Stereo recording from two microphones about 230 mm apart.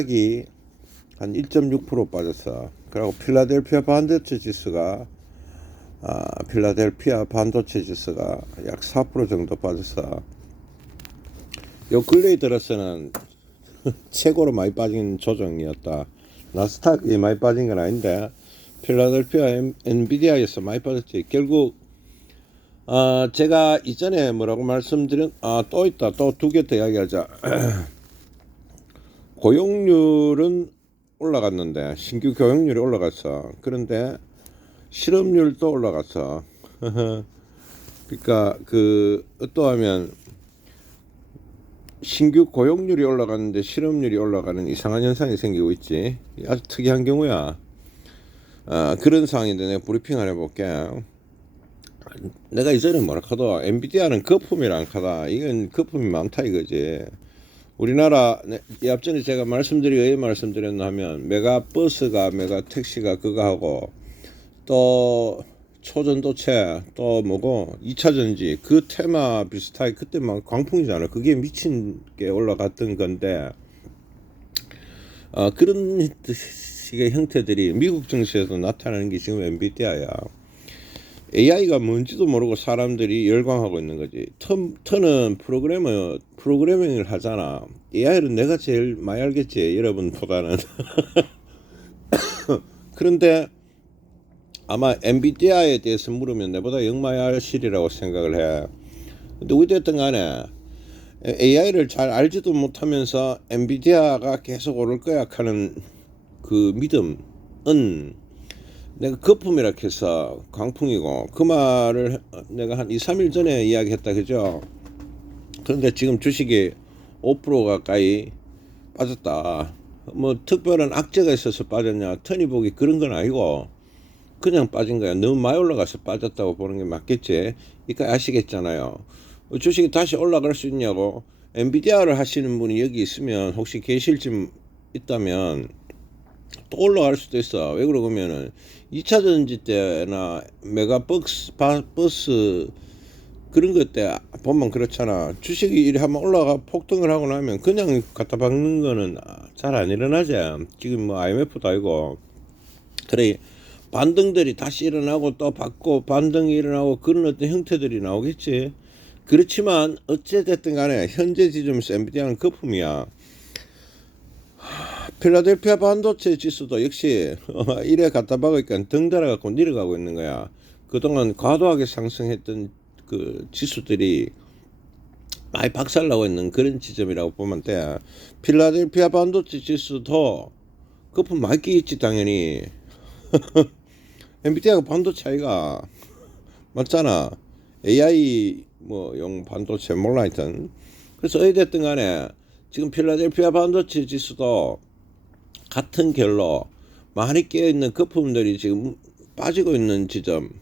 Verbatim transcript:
한 일 점 육 퍼센트 빠졌어. 그리고 필라델피아 반도체 지수가 아, 필라델피아 반도체 지수가 약 사 퍼센트 정도 빠졌어. 요 근래에 들어서는 최고로 많이 빠진 조정이었다. 나스닥이 많이 빠진 건 아닌데 필라델피아 엔비디아에서 많이 빠졌지. 결국 어, 제가 이전에 뭐라고 말씀드린 아, 또 있다. 또 두 개 더 이야기하자. 고용률은 올라갔는데 신규 고용률이 올라갔어. 그런데 실업률도 올라갔어. 그러니까 그 어떠하면 신규 고용률이 올라가는데 실업률이 올라가는 이상한 현상이 생기고 있지. 아주 특이한 경우야. 아, 그런 상황인데 내가 브리핑을 해볼게. 내가 이전에 뭐라 카도 엔비디아는 거품이란 카다. 이건 거품이 많다 이거지. 우리나라 이 앞전에 제가 말씀드리고 왜 말씀드렸나 하면 메가버스가 메가택시가 그거 하고 또 초전도체 또 뭐고 이차전지 그 테마 비슷하게 그때 막 광풍이잖아. 그게 미친 게 올라갔던 건데 어, 그런 식의 형태들이 미국 증시에서 나타나는 게 지금 엔비디아야. 에이아이가 뭔지도 모르고 사람들이 열광하고 있는 거지. 턴, 턴은 프로그래머, 프로그래밍을 하잖아. 에이아이는 내가 제일 많이 알겠지, 여러분보다는. 그런데 아마 엔비디아에 대해서 물으면 내보다 영 많이 알시리라고 생각을 해. 근데 어쨌든 간에 에이아이를 잘 알지도 못하면서 엔비디아가 계속 오를 거야 하는 그 믿음은 내가 거품이라 해서 광풍이고 그 말을 내가 한 이, 삼 일 전에 이야기했다 그죠? 그런데 지금 주식이 오 퍼센트 가까이 빠졌다. 뭐 특별한 악재가 있어서 빠졌냐 턴이 보기 그런 건 아니고 그냥 빠진 거야. 너무 많이 올라가서 빠졌다고 보는 게 맞겠지. 그러니까 아시겠잖아요. 주식이 다시 올라갈 수 있냐고. 엔비디아를 하시는 분이 여기 있으면 혹시 계실 쯤 있다면 또 올라갈 수도 있어. 왜 그러냐면은 이차전지 때나 메가버스 버스 그런 것 때 보면 그렇잖아. 주식이 이리 한번 올라가 폭등을 하고 나면 그냥 갖다 박는 거는 잘 안 일어나지. 지금 뭐 아이엠에프도 아니고. 그래 반등들이 다시 일어나고 또 받고 반등이 일어나고 그런 어떤 형태들이 나오겠지. 그렇지만 어찌됐든 간에 현재 지점에서 엔비디아는 거품이야. 필라델피아 반도체 지수도 역시 이래 갖다 박으니까 덩달아 갖고 내려가고 있는 거야. 그동안 과도하게 상승했던 그 지수들이 많이 박살나고 있는 그런 지점이라고 보면 돼. 필라델피아 반도체 지수도 거품 많이 끼겠지 당연히. 엔비디아가 반도체 아이가 맞잖아. 에이아이 뭐 용 반도체 몰라 하여튼. 그래서 어찌됐든 간에 지금 필라델피아 반도체 지수도 같은 결로 많이 깨어있는 거품들이 지금 빠지고 있는 지점.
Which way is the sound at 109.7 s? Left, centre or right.
Right.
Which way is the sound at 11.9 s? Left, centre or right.
Centre.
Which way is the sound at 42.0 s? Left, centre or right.
Centre.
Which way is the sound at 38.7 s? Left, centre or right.
Centre.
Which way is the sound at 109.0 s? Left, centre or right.
Centre.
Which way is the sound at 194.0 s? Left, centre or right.
Right.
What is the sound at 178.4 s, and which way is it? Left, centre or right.
Speech, centre.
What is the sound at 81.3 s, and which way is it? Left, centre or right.
Speech, centre.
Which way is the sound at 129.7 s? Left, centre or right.
Centre.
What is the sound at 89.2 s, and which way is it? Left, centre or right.
Speech, centre.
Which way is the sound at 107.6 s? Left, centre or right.
Centre.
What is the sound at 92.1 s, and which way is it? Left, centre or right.
Cough, centre.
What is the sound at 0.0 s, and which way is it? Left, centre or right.
Speech, centre.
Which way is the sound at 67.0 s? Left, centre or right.
Centre.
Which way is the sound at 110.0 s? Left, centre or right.
Centre.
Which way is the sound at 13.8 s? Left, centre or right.
Centre.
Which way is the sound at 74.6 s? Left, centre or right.
Centre.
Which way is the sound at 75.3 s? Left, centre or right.
Centre.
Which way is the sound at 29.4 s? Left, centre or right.
Centre.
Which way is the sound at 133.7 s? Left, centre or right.
Centre.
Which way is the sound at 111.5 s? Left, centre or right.
Centre.